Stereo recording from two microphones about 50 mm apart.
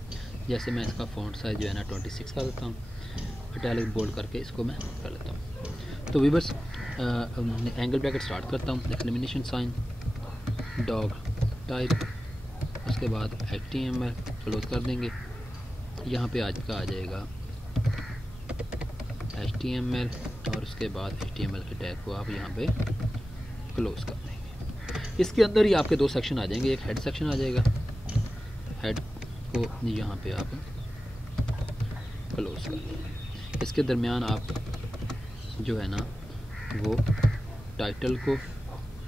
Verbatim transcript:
जैसे मैं इसका फ़ॉन्ट साइज़ जो है ना छब्बीस कर देता हूँ, इटैलिक बोल्ड करके इसको मैं कर लेता हूँ। तो व्यूअर्स एंगल ब्रैकेट स्टार्ट करता हूँ, एक्सक्लेमेशन साइन, डॉग टाइप, उसके बाद H T M L close कर देंगे। यहाँ पे आज का आ जाएगा एच टी एम एल और उसके बाद एच टी एम एल के टैग को आप यहाँ पे क्लोज कर देंगे। इसके अंदर ही आपके दो सेक्शन आ जाएंगे, एक हेड सेक्शन आ जाएगा, हेड को यहाँ पे आप क्लोज कर देंगे। इसके दरमियान आप जो है ना वो टाइटल को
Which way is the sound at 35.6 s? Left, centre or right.
Centre.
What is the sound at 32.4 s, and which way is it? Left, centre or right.
Speech, centre.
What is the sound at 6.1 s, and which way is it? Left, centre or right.
Speech, centre.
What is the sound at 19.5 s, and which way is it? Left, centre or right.
Speech, centre.